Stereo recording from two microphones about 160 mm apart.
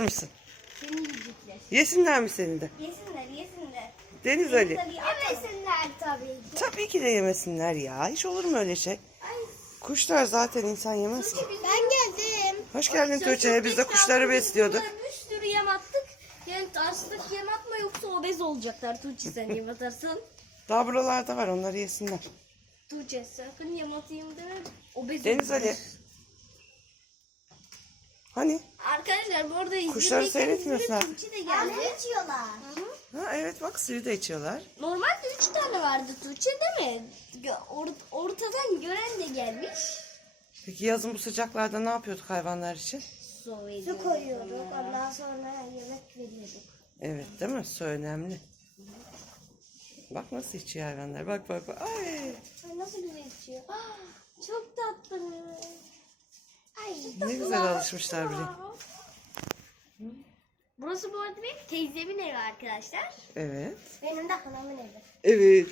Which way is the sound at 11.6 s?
60° left (ahead or behind).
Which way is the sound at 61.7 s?
30° left (ahead or behind).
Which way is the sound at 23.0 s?
55° right (ahead or behind).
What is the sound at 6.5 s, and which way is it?
Speech, centre (ahead or behind).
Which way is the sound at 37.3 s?
50° left (ahead or behind).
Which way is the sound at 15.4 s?
55° right (ahead or behind).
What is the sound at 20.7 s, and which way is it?
Speech, 15° left (ahead or behind).